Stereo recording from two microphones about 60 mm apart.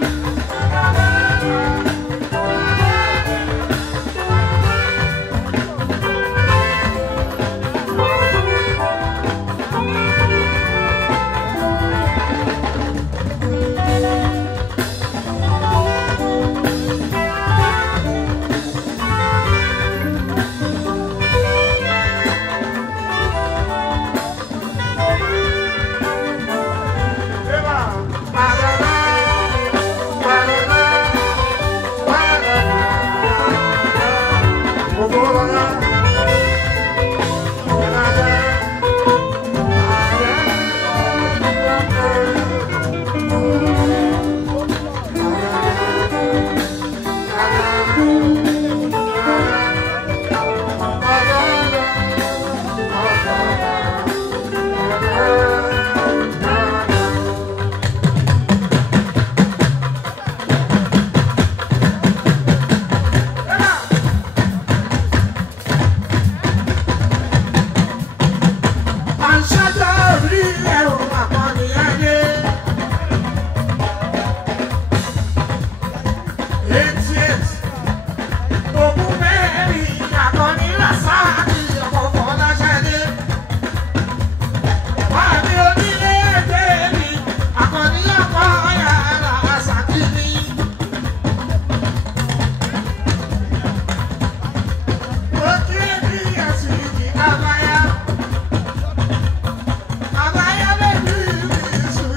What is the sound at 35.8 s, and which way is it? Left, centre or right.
Music, right.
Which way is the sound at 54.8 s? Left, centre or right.
Right.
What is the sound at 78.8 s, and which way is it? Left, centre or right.
Music, right.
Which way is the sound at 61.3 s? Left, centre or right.
Right.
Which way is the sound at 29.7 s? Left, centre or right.
Right.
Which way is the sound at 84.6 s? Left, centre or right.
Right.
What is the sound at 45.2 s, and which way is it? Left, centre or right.
Music, right.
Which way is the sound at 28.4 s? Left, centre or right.
Right.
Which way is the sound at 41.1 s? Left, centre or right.
Right.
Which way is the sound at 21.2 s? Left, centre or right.
Right.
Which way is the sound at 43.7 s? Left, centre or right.
Right.